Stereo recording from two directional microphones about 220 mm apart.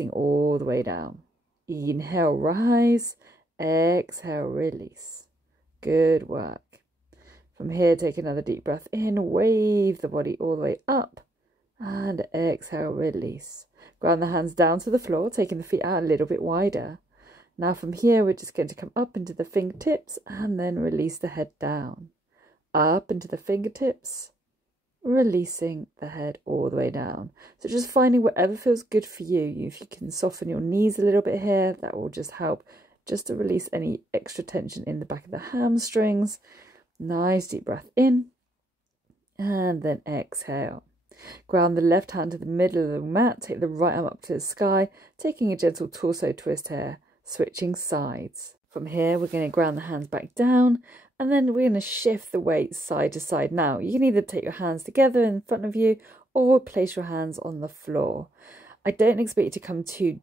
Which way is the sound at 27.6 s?
15° right (ahead or behind).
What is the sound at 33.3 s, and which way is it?
Speech, 15° right (ahead or behind).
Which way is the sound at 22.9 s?
15° right (ahead or behind).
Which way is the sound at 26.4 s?
35° right (ahead or behind).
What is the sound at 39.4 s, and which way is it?
Speech, 15° right (ahead or behind).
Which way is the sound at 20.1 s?
15° right (ahead or behind).